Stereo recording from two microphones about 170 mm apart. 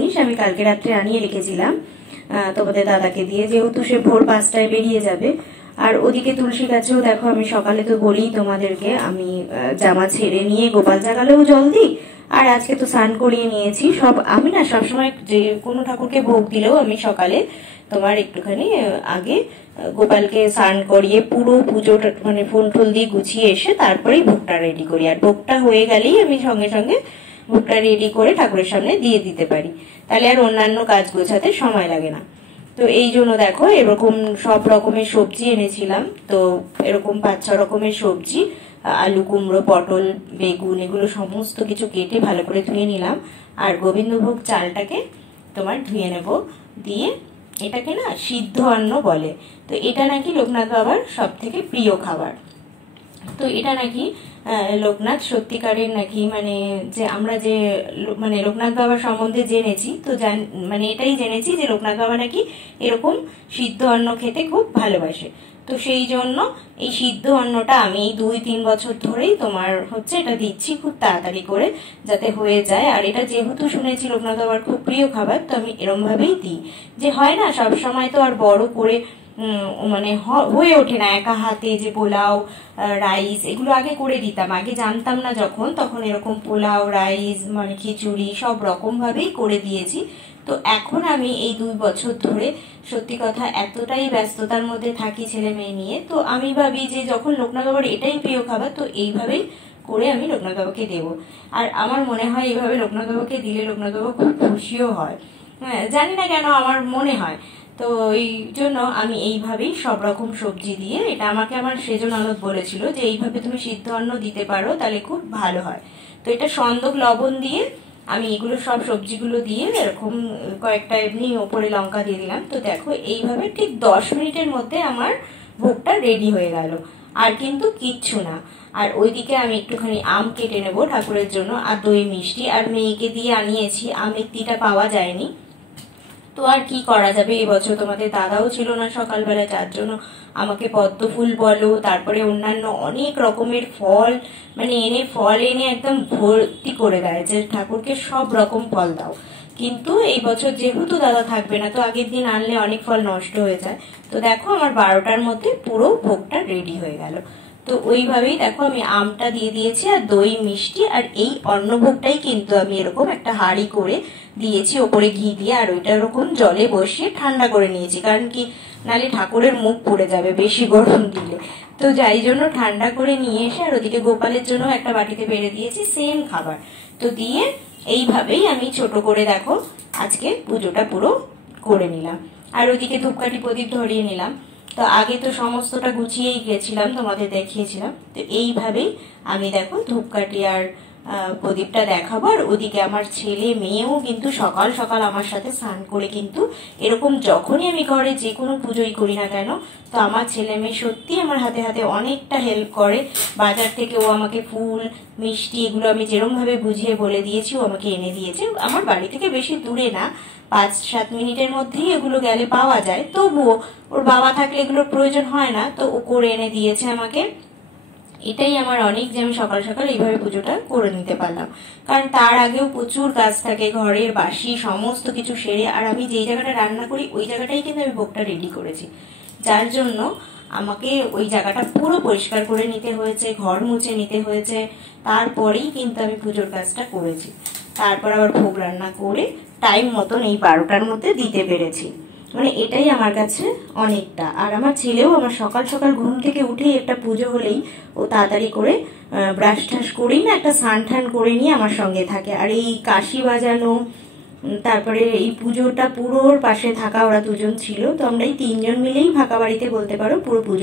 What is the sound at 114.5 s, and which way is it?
A woman's voice, 25° left (ahead or behind).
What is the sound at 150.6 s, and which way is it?
A woman's voice, 35° left (ahead or behind).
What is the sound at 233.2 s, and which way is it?
A woman's voice, 40° left (ahead or behind).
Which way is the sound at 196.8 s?
35° left (ahead or behind).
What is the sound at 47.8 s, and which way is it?
A woman's voice, 35° left (ahead or behind).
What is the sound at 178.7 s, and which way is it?
A woman's voice, 45° left (ahead or behind).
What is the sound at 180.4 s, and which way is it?
A woman's voice, 40° left (ahead or behind).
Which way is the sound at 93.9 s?
30° left (ahead or behind).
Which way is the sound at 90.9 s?
25° left (ahead or behind).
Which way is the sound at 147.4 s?
35° left (ahead or behind).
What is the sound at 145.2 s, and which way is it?
A woman's voice, 25° left (ahead or behind).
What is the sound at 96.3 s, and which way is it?
A woman's voice, 35° left (ahead or behind).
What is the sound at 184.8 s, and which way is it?
A woman's voice, 30° left (ahead or behind).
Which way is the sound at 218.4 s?
35° left (ahead or behind).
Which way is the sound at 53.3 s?
35° left (ahead or behind).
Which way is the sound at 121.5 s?
25° left (ahead or behind).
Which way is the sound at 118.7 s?
25° left (ahead or behind).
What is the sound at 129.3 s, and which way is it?
A woman's voice, 30° left (ahead or behind).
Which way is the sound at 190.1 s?
35° left (ahead or behind).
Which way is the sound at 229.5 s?
40° left (ahead or behind).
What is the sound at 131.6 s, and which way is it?
A woman's voice, 35° left (ahead or behind).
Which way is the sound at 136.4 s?
35° left (ahead or behind).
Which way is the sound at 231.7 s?
35° left (ahead or behind).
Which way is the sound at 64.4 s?
45° left (ahead or behind).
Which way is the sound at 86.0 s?
35° left (ahead or behind).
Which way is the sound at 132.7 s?
10° left (ahead or behind).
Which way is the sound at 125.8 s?
30° left (ahead or behind).